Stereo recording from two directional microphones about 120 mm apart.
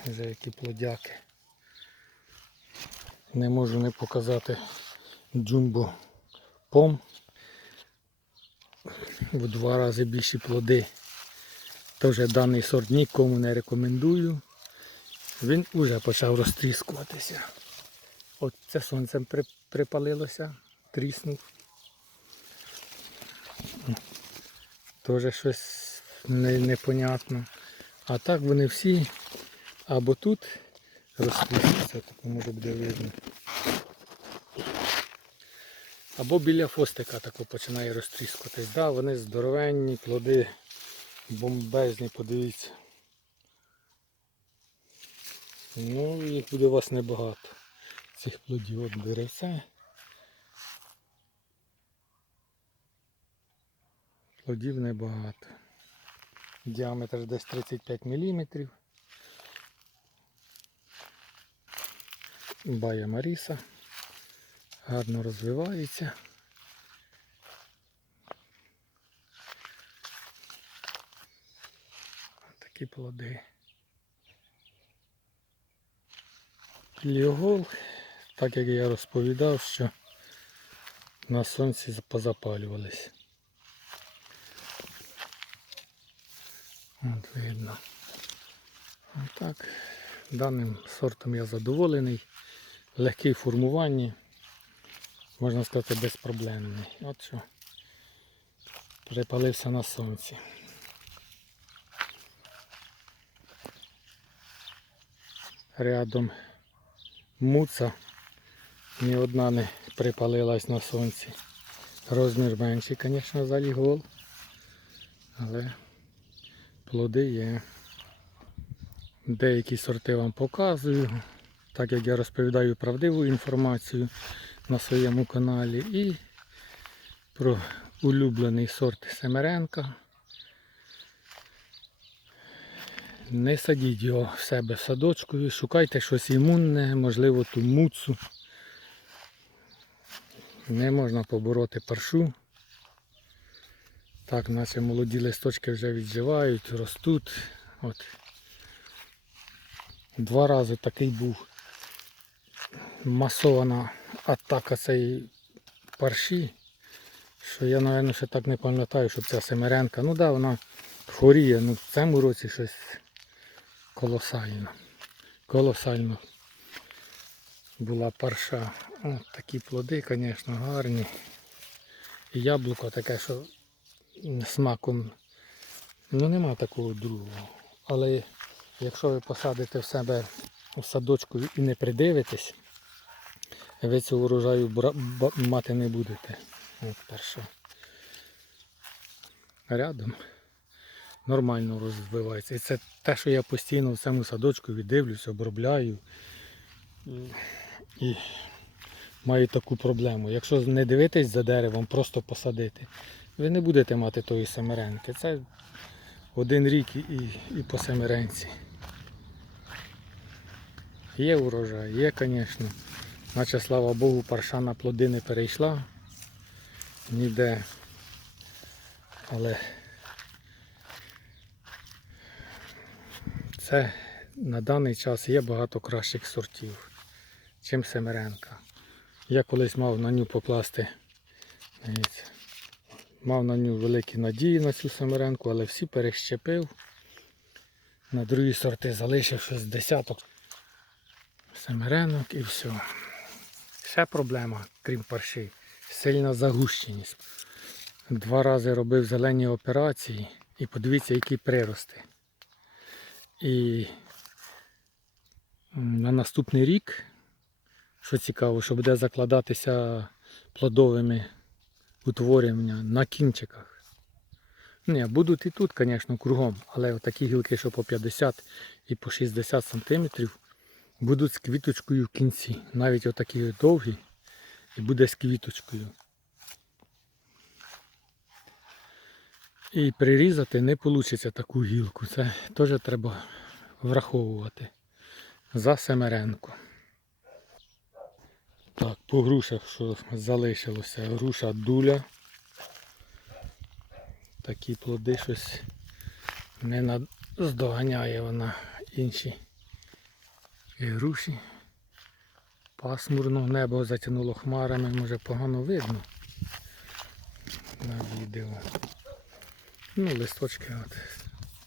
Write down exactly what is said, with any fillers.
Вже які плодяки. Не можу не показати джумбо пом. В два рази більші плоди. Тож даний сорт нікому не рекомендую. Він вже почав розтріскуватися. От це сонцем припалилося, тріснув. Теж щось непонятно. А так вони всі або тут розтріснуться, так може буде видно. Або біля фостика тако починає розтріскуватись. Да, вони здоровенні, плоди бомбезні, подивіться. Ну, їх буде у вас небагато. Цих плодів. От деревце. Плодів небагато. Діаметр десь тридцять п'ять міліметрів. Бая Маріса. Гарно розвивається. Такі плоди. Ліогол, так як я розповідав, що на сонці позапалювались. От видно. Так, даним сортом я задоволений. Легкий в формуванні. Можна сказати, безпроблемний. От що припалився на сонці. Рядом муца ні одна не припалилась на сонці. Розмір менший, звісно, за лігол, але плоди є. Деякі сорти вам показую, так як я розповідаю правдиву інформацію на своєму каналі. І про улюблений сорт Семеренка. Не садіть його в себе в садочку, шукайте щось імунне, можливо ту муцу. Не можна побороти паршу. Так, наче молоді листочки вже відживають, ростуть. От. Два рази такий був масована атака цієї парші, що я, мабуть, ще так не пам'ятаю, щоб ця Семеренка, ну так, да, вона хворіє, ну в цьому році щось колосально. Колосально була парша. От такі плоди, звісно, гарні. І яблуко таке, що смаком, ну нема такого другого. Але якщо ви посадите в себе в садочку і не придивитесь, ви цього урожаю мати не будете. От перша. Рядом нормально розвивається. І це те, що я постійно в цьому садочку віддивлюсь, обробляю. І маю таку проблему. Якщо не дивитись за деревом, просто посадити, ви не будете мати тої семеренки. Це один рік і, і по семеренці. Є урожай, є, звісно. Наче, слава Богу, парша на плоди не перейшла ніде. Але це на даний час є багато кращих сортів, чим семеренка. Я колись мав на ню покласти, мав на ню великі надії на цю семеренку, але всі перещепив. На другі сорти залишив щось десяток семеренок і все. Ще проблема, крім парші, сильна загущеність. Два рази робив зелені операції і подивіться, які прирости. І на наступний рік, що цікаво, що буде закладатися плодовими утвореннями на кінчиках. Ні, будуть і тут, звісно, кругом, але такі гілки, що по п'ятдесят і по шістдесят сантиметрів, будуть з квіточкою в кінці. Навіть отакі довгі і буде з квіточкою. І прирізати не вийде таку гілку. Це теж треба враховувати за семеренку. Так, по грушах, що залишилося. Груша дуля. Такі плоди щось не наздоганяє вона інші і груші. Пасмурно, небо затягнуло хмарами, може погано видно на відео. Ну, листочки от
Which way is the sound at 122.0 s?
45° left (ahead or behind).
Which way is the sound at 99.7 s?
65° left (ahead or behind).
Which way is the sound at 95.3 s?
45° left (ahead or behind).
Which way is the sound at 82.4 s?
45° left (ahead or behind).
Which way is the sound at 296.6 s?
35° left (ahead or behind).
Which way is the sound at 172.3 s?
50° left (ahead or behind).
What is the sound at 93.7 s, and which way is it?
Speech, 55° left (ahead or behind).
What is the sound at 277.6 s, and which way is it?
Zipper, 20° right (ahead or behind).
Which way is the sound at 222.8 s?
30° left (ahead or behind).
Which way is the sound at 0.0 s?
25° left (ahead or behind).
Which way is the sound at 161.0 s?
25° left (ahead or behind).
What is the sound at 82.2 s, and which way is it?
Speech, 25° left (ahead or behind).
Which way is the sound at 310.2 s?
30° left (ahead or behind).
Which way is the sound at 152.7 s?
40° left (ahead or behind).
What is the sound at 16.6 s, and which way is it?
Speech, 35° left (ahead or behind).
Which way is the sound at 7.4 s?
40° left (ahead or behind).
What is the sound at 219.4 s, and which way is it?
Speech, 40° left (ahead or behind).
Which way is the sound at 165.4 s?
60° left (ahead or behind).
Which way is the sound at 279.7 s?
50° left (ahead or behind).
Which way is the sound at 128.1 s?
45° left (ahead or behind).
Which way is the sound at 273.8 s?
35° left (ahead or behind).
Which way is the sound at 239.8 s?
90° left.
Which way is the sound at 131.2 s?
5° right (ahead or behind).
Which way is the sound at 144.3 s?
35° left (ahead or behind).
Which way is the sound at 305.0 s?
30° left (ahead or behind).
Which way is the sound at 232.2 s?
5° left (ahead or behind).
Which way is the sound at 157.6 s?
45° left (ahead or behind).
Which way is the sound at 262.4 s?
40° left (ahead or behind).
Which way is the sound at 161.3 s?
35° left (ahead or behind).